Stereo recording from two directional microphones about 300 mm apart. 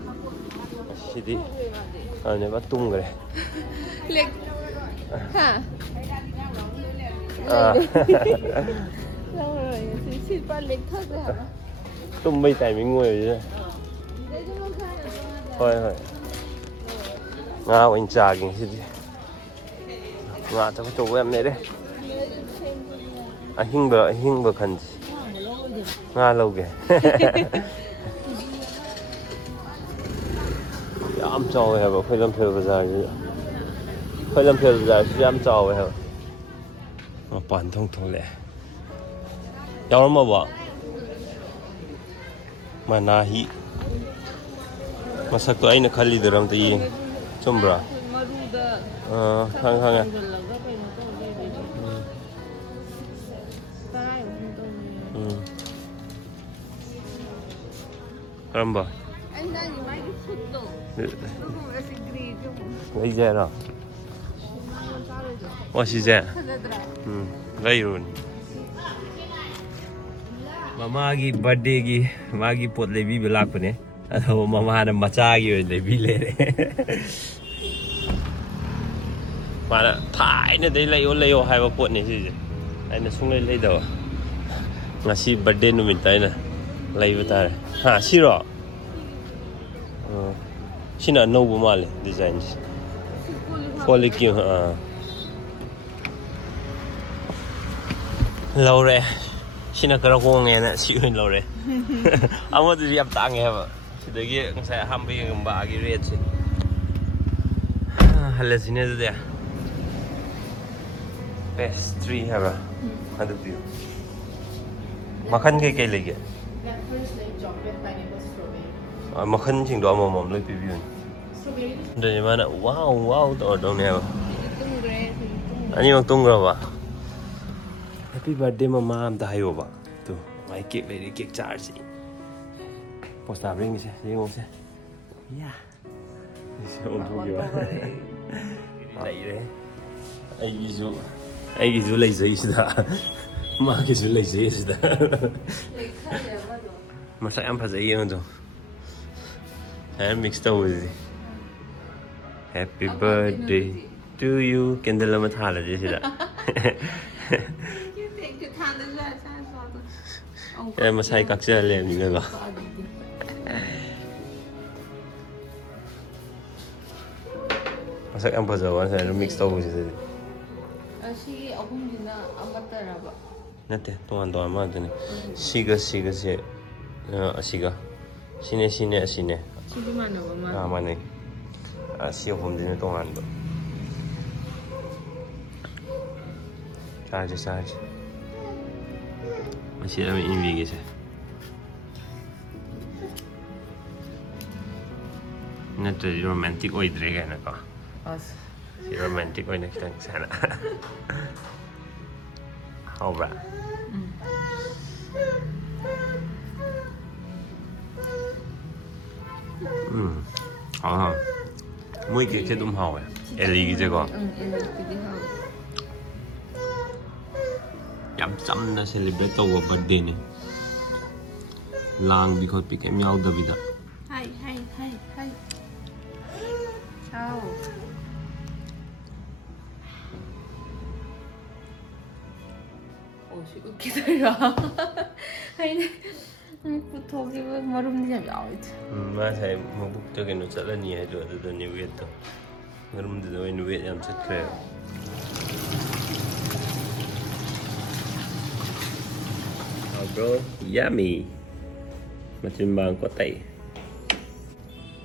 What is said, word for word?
시디 아니 맞뚱 그래. 렉. 하. 아. rồi thì xin ba lịch thất rồi hả? Tụm mây tại mình ngồi vậy. Thôi thôi. Nga anh cha kinh gì? Nga cho cái chỗ em này đấy. À hinh bờ hinh bờ khẩn. Nga lâu kìa. Am trâu hả? Phải làm theo bây giờ gì? Phải làm theo bây giờ chỉ am trâu hả? Mà bản thông thông lệ. Đâu mà bỏ mà nahi mà sắc tôi anh khali được làm gì chôm bra à khang khang à làm bao lấy ra rồi what is that hmm lấy rồi Mama ki birthday ki magi pot lebi belak pune ado mama na macha ki lebi le mana thai na dei lai o lai o hai ba pot ni si ai na sung lai lai do ngasi birthday nu min tai na lai ba ta ha si ro uh sina no bu ma le designs foli ki ha lâu rồi xin là cái rau nghe nè chịu hơn lâu rồi ông có gì áp tang nghe vậy thì đấy kia cũng sẽ ham bia cùng bà cái rate gì hay là gì nữa đấy pastry hả bà ăn được chưa makan cái cái gì à makan chừng đó mà mồm lấy review đây mà nè wow wow tao đâu nè anh ấy mang tung rồi bà Happy birthday mama am tayo ba tu mai cake lấy cake charge posta ring se đi ngồi se yeah se on thu yo lấy đấy ai gizu ai gizu lấy giấy da ma gizu lấy giấy da mà sao em phải giấy không đâu em mix tao gì Happy birthday to you candle mà thả là gì thế đó em mà say cắt ra liền như vậy mà sao em bao giờ anh sẽ mix tàu gì thế? Asi aku dina amat teraba. Nate tuan tuan mana tu ni? Siga siga si, siga, sini sini sini. Sini mana mama? Ah mana? Asi aku dina tuan tu. Saja saja. Masih ada ini guys. Nanti romantic oi drega nak kau. As. Si romantic oi nak kita sana. How bad? Hmm. Ah. Mỗi cái cái đúng hào à. Ellie cái cái. Ừ, Ellie cái hào. Yam cham na celebrate to birthday ni lang bi khot pi kem yaw da vida hai hai hai hai chào oshi ukidara hai ne photogi marum ni yaw it ma sai mo book to ke no chala ni hai do da ni wait to marum da no wait yam chat kre bro, yummy. Macam bang kau tay.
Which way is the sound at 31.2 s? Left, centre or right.
Centre.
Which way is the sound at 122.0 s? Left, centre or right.
Centre.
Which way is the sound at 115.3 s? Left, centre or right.
Centre.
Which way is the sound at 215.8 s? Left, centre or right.
Centre.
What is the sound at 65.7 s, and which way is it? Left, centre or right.
Speech, centre.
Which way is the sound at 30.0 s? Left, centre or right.
Left.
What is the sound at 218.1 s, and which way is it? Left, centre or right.
Speech, centre.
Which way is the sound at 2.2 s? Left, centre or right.
Centre.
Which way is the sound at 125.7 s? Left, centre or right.
Centre.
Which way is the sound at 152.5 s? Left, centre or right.
Centre.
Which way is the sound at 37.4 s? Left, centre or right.
Left.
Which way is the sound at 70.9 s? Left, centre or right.
Centre.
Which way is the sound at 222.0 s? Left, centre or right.
Centre.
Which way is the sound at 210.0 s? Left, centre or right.
Centre.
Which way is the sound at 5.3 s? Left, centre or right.
Left.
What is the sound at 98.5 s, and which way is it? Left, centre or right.
Speech, centre.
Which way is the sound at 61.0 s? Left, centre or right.
Centre.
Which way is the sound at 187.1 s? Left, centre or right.
Centre.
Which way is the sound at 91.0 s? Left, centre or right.
Centre.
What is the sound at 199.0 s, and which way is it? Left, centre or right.
Speech, centre.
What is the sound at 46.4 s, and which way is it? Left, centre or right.
Speech, centre.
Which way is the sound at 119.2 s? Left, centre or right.
Centre.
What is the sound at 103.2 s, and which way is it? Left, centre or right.
Speech, centre.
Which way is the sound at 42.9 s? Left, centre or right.
Left.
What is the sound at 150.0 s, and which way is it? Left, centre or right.
Speech, centre.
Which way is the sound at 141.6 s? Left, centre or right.
Centre.